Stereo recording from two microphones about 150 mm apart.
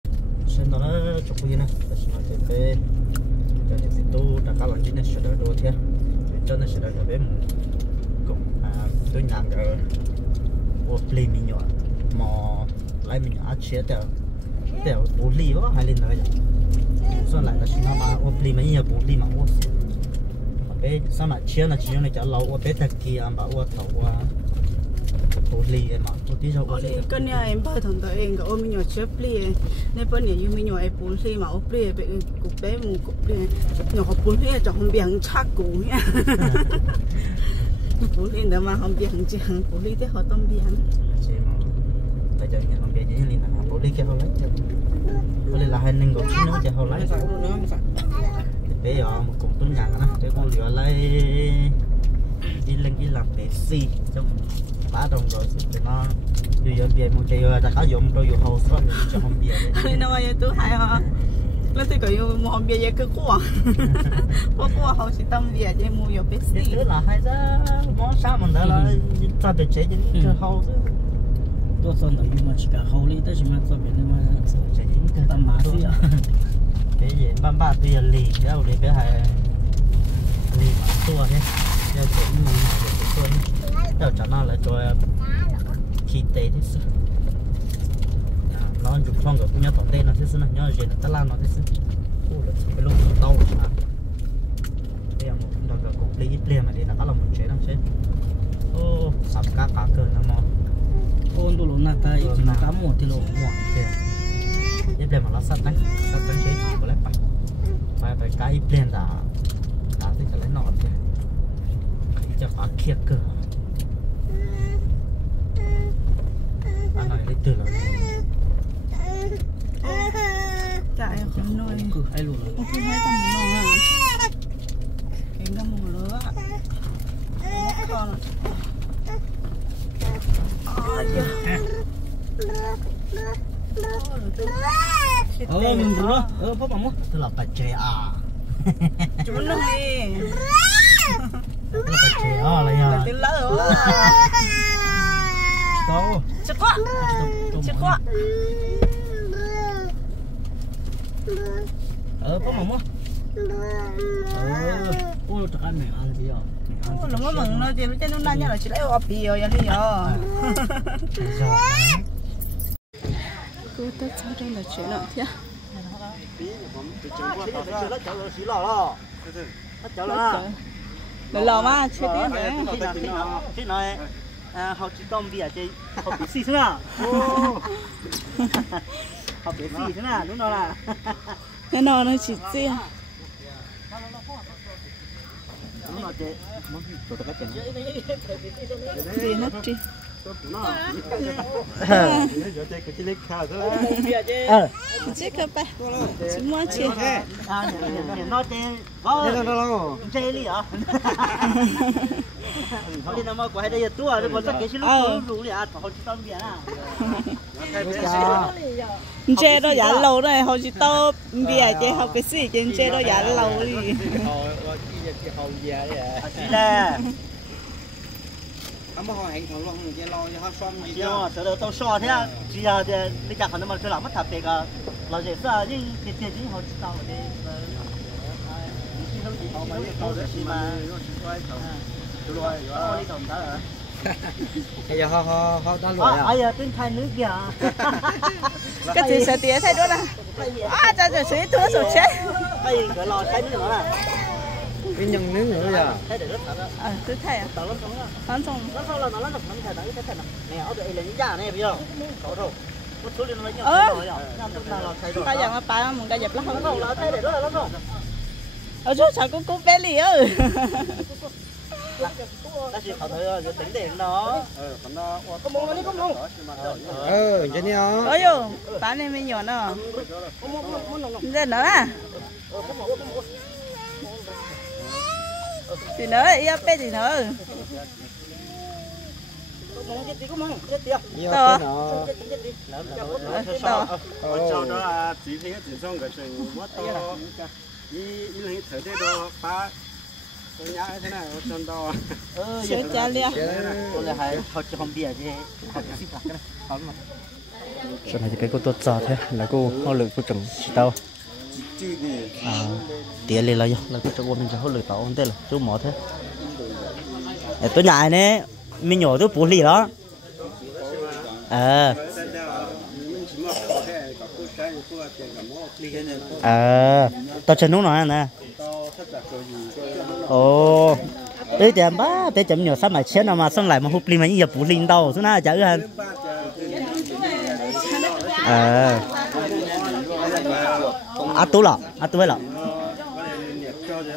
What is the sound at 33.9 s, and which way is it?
Speech, 25° left (ahead or behind).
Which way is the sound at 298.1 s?
25° left (ahead or behind).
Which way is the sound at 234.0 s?
90° left.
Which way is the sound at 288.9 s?
15° right (ahead or behind).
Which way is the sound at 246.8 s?
15° right (ahead or behind).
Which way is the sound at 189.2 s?
60° right (ahead or behind).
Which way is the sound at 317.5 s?
30° right (ahead or behind).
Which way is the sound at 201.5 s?
50° right (ahead or behind).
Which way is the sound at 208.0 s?
30° left (ahead or behind).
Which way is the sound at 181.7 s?
45° right (ahead or behind).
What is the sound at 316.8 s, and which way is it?
Speech, 20° right (ahead or behind).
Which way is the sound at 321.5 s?
25° right (ahead or behind).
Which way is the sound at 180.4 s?
25° right (ahead or behind).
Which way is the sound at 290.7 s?
5° left (ahead or behind).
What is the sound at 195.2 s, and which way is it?
Speech, 60° right (ahead or behind).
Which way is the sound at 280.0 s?
20° right (ahead or behind).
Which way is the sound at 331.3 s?
25° left (ahead or behind).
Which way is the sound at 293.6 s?
5° right (ahead or behind).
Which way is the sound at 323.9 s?
15° left (ahead or behind).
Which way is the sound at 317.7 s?
5° right (ahead or behind).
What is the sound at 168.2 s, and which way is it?
Speech, 20° left (ahead or behind).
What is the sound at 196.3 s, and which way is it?
Speech, 50° right (ahead or behind).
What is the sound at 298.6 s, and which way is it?
Speech, centre (ahead or behind).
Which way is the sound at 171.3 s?
35° right (ahead or behind).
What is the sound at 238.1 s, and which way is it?
Speech, 15° right (ahead or behind).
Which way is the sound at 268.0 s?
20° right (ahead or behind).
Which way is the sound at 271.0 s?
20° right (ahead or behind).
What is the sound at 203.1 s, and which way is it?
Speech, 5° right (ahead or behind).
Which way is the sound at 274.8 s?
30° right (ahead or behind).